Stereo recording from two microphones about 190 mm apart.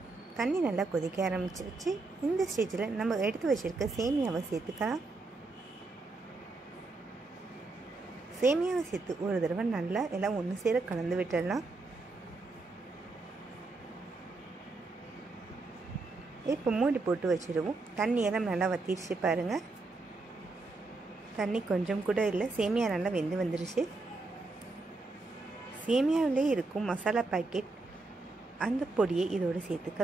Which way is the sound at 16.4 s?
5° right (ahead or behind).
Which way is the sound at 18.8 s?
15° right (ahead or behind).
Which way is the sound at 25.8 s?
5° right (ahead or behind).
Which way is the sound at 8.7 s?
Centre (ahead or behind).